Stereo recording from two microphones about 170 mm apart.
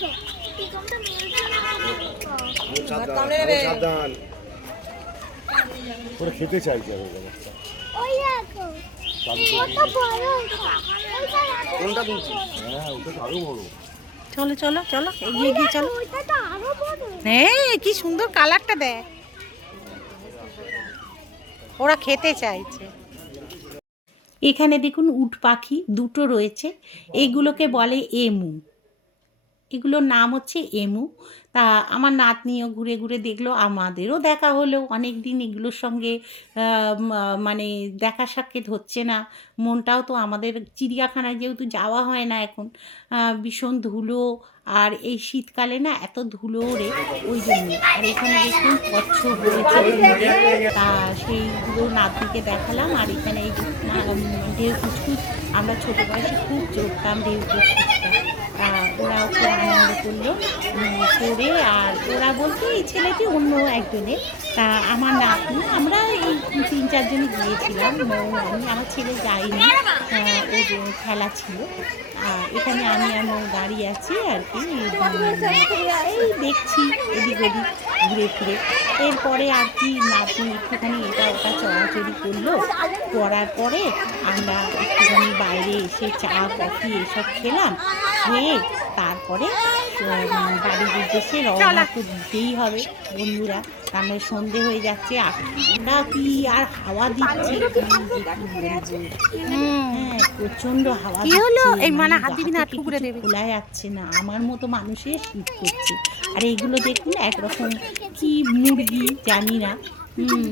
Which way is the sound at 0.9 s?
70° right (ahead or behind).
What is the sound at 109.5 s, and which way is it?
A child's voice, 40° left (ahead or behind).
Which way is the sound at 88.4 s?
40° left (ahead or behind).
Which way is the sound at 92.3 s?
40° left (ahead or behind).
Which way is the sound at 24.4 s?
35° left (ahead or behind).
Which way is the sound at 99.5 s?
5° left (ahead or behind).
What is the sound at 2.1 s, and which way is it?
Bird, 65° right (ahead or behind).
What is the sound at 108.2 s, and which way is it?
A child's voice, 40° left (ahead or behind).